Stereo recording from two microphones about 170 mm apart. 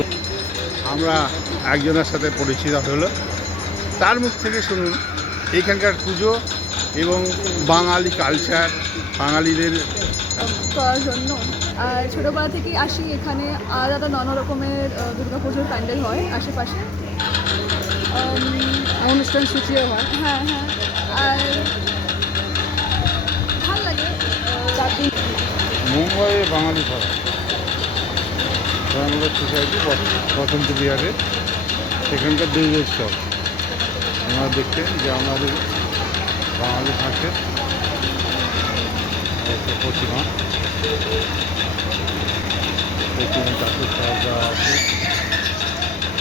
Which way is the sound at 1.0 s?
Centre (ahead or behind).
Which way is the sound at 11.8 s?
10° left (ahead or behind).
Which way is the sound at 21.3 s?
45° left (ahead or behind).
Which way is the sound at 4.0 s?
5° right (ahead or behind).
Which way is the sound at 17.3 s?
50° left (ahead or behind).